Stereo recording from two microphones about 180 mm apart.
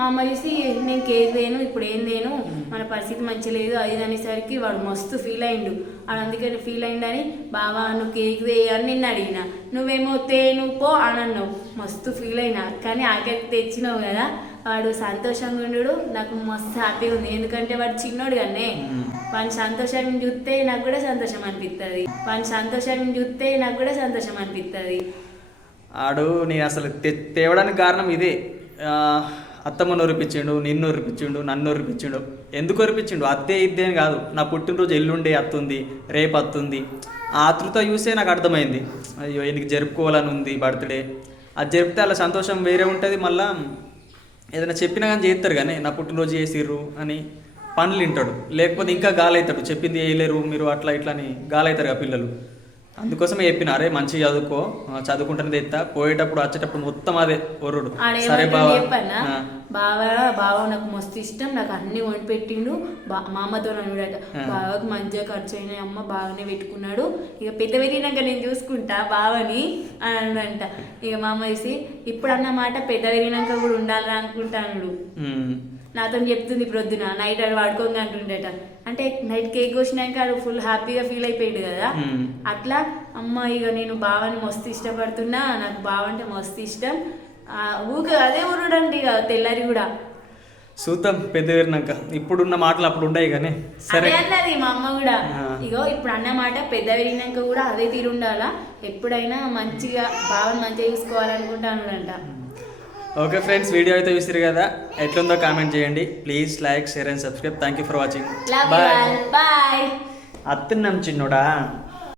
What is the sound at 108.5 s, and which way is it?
A woman's voice, 15° right (ahead or behind).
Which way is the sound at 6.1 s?
15° right (ahead or behind).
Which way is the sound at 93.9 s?
15° right (ahead or behind).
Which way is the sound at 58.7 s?
15° right (ahead or behind).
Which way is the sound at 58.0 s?
15° right (ahead or behind).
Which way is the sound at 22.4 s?
15° right (ahead or behind).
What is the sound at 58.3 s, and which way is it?
A man's voice, centre (ahead or behind).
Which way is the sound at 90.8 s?
Centre (ahead or behind).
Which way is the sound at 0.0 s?
15° right (ahead or behind).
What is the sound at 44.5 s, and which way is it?
Speech, centre (ahead or behind).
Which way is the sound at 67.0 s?
15° right (ahead or behind).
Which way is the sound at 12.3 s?
15° right (ahead or behind).